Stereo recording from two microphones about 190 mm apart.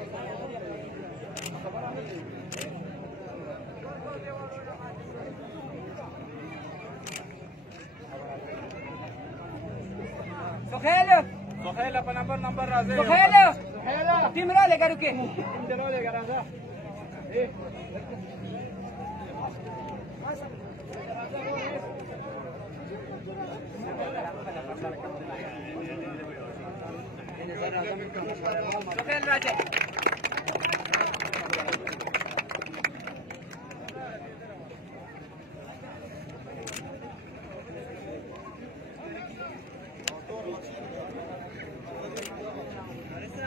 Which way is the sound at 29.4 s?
50° right (ahead or behind).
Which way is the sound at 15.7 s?
45° right (ahead or behind).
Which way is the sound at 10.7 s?
15° left (ahead or behind).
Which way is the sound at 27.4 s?
55° right (ahead or behind).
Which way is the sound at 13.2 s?
10° left (ahead or behind).